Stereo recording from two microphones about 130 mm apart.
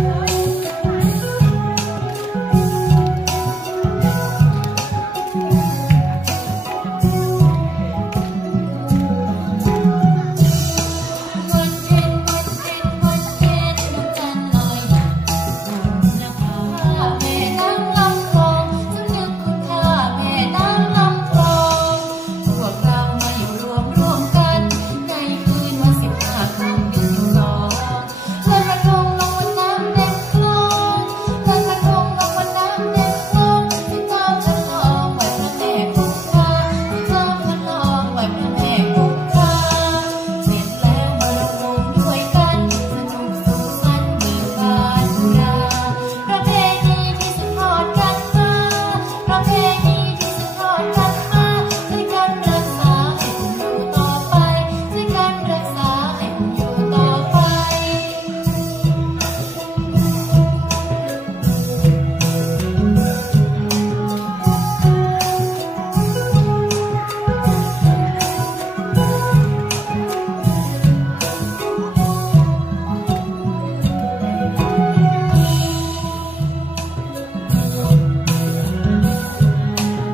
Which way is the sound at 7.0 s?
20° right (ahead or behind).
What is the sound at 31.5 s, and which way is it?
Music, 25° right (ahead or behind).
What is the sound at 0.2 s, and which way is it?
Music, 15° right (ahead or behind).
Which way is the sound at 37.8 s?
25° right (ahead or behind).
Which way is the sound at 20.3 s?
20° right (ahead or behind).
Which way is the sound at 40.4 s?
20° right (ahead or behind).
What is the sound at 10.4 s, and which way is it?
Music, 25° right (ahead or behind).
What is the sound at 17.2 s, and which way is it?
Music, 25° right (ahead or behind).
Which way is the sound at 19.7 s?
25° right (ahead or behind).